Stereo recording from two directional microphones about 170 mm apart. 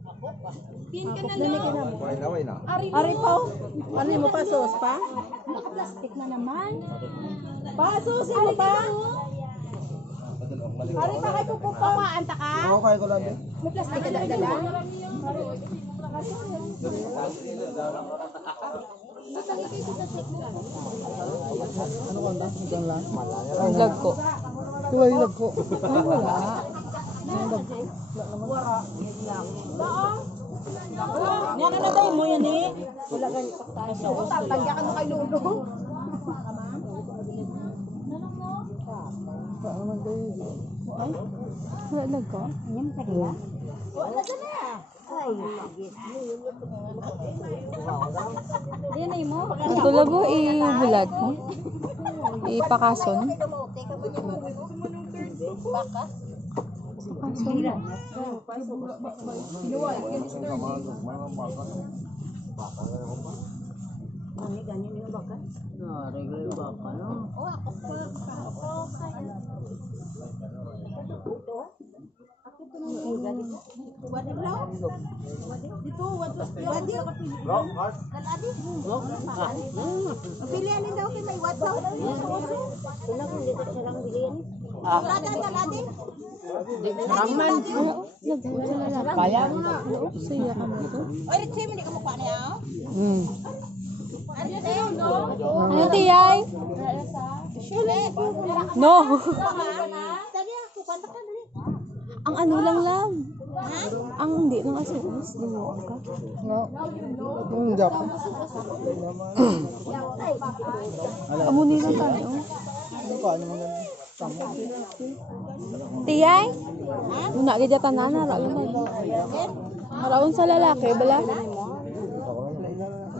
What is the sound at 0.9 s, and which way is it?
Speech, 50° right (ahead or behind).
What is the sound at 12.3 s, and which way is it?
Speech, centre (ahead or behind).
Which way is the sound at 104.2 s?
35° right (ahead or behind).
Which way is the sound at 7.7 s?
25° right (ahead or behind).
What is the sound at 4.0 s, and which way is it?
Speech, 15° right (ahead or behind).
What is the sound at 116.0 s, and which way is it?
A woman's voice, 35° right (ahead or behind).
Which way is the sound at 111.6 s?
20° right (ahead or behind).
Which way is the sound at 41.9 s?
30° right (ahead or behind).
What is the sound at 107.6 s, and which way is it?
Speech, 45° right (ahead or behind).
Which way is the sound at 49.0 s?
30° right (ahead or behind).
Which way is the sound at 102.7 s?
30° right (ahead or behind).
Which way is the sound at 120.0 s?
30° right (ahead or behind).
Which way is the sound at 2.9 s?
15° left (ahead or behind).